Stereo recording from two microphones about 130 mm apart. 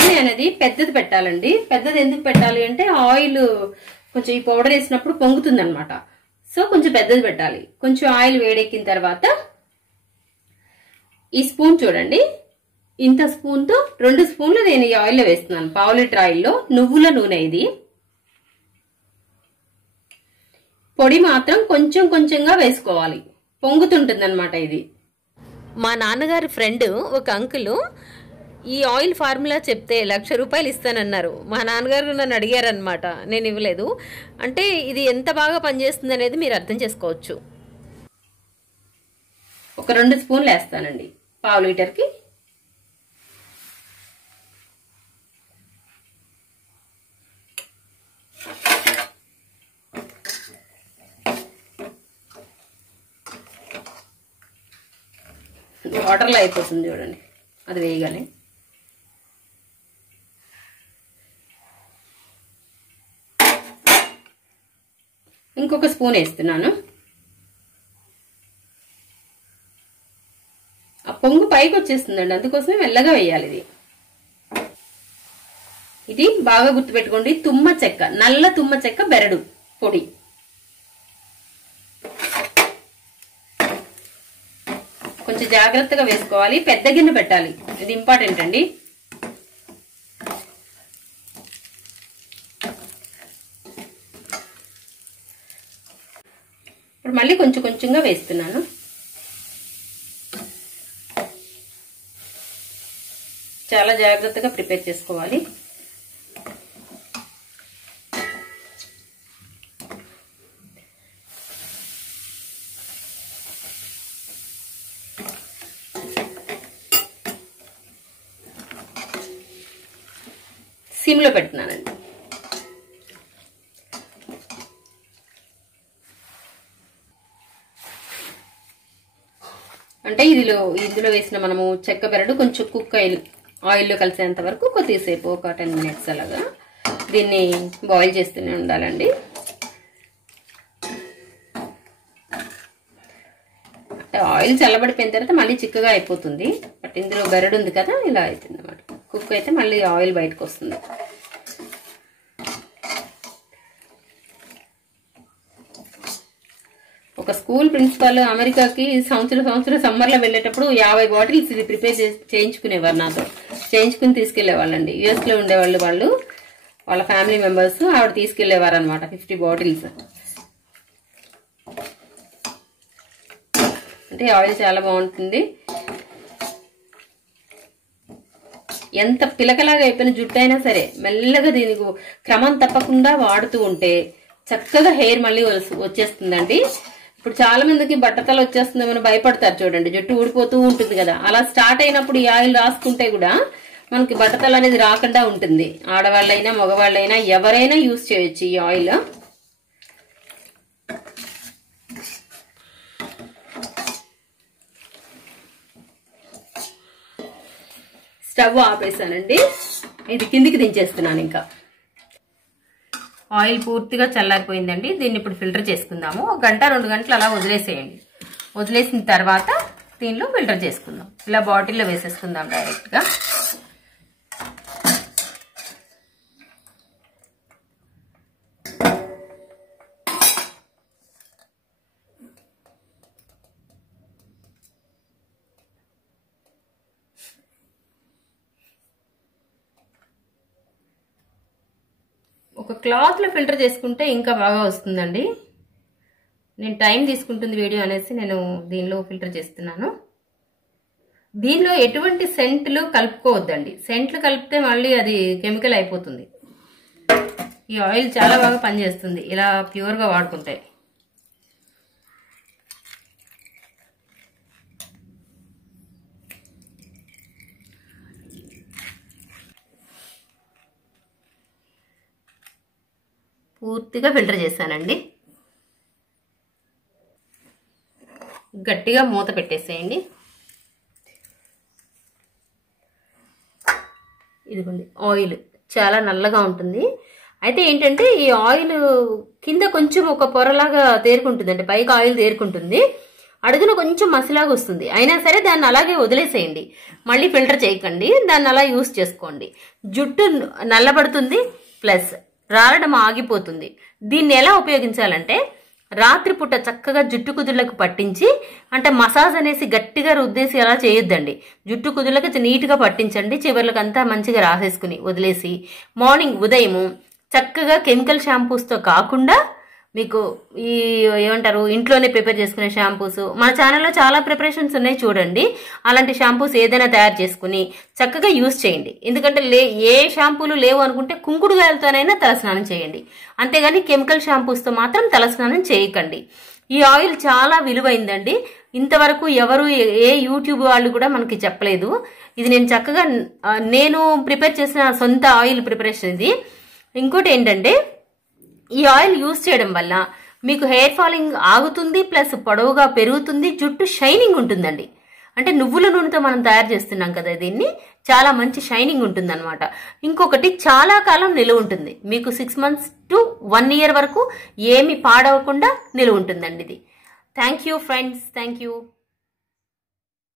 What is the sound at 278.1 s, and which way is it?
Dog, 10° left (ahead or behind).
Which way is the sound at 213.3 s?
10° right (ahead or behind).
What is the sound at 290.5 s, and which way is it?
A woman's voice, 30° right (ahead or behind).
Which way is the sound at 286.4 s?
15° right (ahead or behind).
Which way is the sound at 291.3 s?
15° right (ahead or behind).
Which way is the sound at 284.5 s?
15° right (ahead or behind).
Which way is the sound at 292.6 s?
25° right (ahead or behind).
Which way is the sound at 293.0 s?
10° right (ahead or behind).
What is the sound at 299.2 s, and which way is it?
A woman's voice, centre (ahead or behind).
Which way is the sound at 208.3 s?
65° right (ahead or behind).